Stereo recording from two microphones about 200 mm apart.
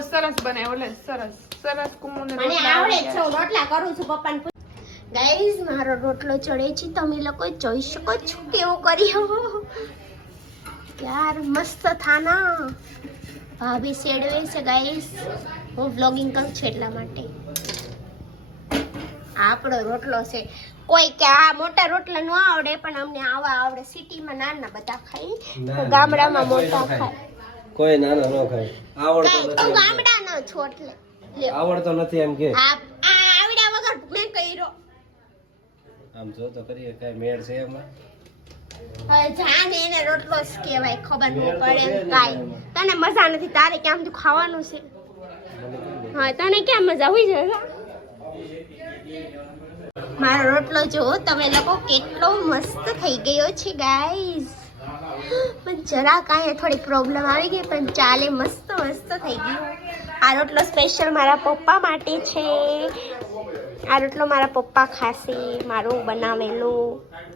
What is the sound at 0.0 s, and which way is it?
A woman's voice, 10° right (ahead or behind).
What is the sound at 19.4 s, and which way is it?
A woman's voice, 15° right (ahead or behind).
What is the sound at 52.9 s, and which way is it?
A woman's voice, 5° right (ahead or behind).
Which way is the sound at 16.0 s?
20° right (ahead or behind).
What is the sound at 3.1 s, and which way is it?
A woman's voice, 10° right (ahead or behind).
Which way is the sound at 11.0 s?
15° right (ahead or behind).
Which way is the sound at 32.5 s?
25° right (ahead or behind).